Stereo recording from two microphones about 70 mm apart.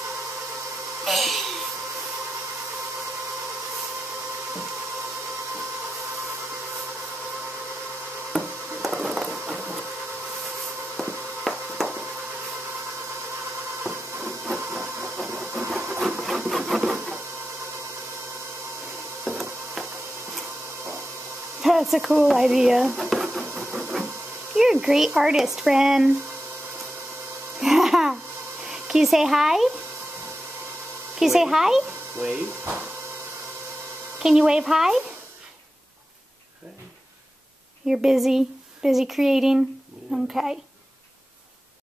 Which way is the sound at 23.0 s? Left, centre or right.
Centre.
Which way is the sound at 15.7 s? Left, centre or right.
Centre.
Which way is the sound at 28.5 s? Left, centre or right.
Centre.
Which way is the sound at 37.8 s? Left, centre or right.
Centre.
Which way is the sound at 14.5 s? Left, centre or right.
Centre.